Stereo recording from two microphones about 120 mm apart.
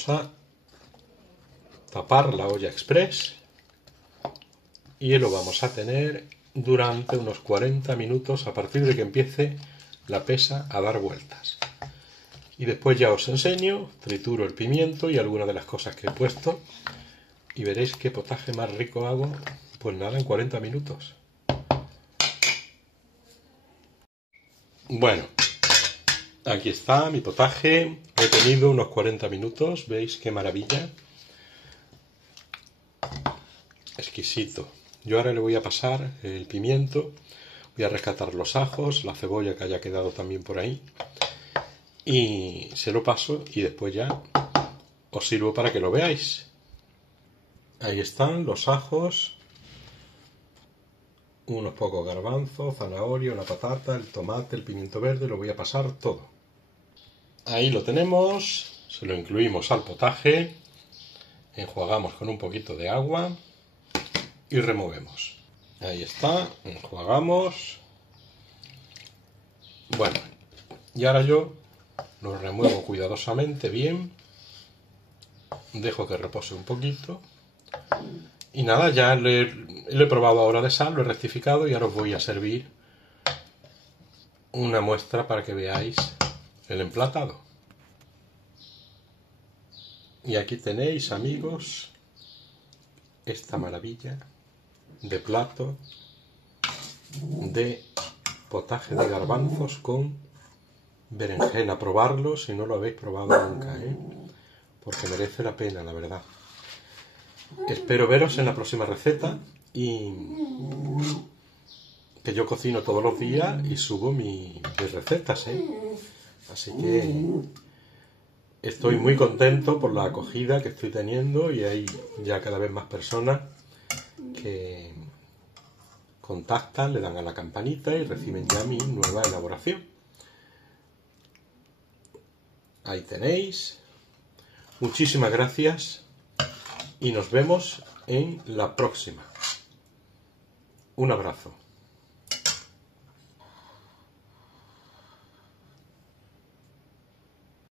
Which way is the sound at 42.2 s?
10° right (ahead or behind).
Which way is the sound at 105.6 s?
35° right (ahead or behind).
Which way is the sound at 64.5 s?
Centre (ahead or behind).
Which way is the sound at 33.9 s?
15° right (ahead or behind).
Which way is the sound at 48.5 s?
35° right (ahead or behind).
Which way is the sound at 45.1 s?
5° right (ahead or behind).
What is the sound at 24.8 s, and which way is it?
Speech, 5° right (ahead or behind).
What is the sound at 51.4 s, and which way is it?
Speech, 40° right (ahead or behind).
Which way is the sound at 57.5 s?
10° right (ahead or behind).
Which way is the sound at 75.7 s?
5° right (ahead or behind).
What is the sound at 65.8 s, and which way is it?
Speech, 15° right (ahead or behind).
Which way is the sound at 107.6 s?
30° right (ahead or behind).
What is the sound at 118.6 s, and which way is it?
Speech, 40° right (ahead or behind).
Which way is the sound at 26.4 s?
10° right (ahead or behind).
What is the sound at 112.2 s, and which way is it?
Speech, 30° right (ahead or behind).